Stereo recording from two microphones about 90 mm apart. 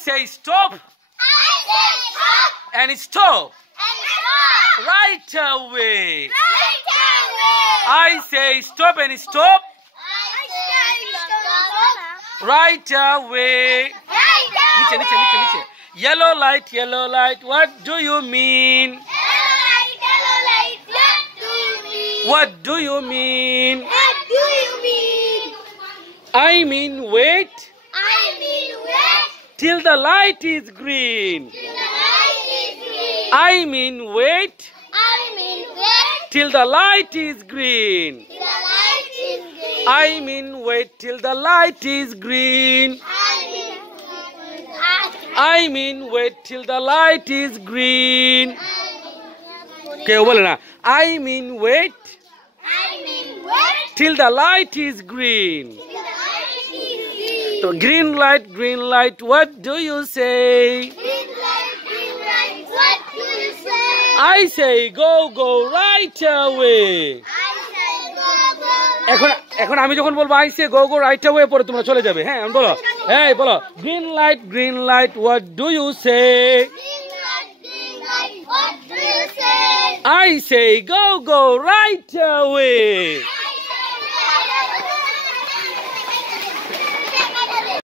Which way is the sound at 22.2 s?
30° right (ahead or behind).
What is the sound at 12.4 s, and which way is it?
Speech, 50° right (ahead or behind).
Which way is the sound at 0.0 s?
30° right (ahead or behind).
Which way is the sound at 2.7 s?
40° right (ahead or behind).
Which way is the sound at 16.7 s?
60° right (ahead or behind).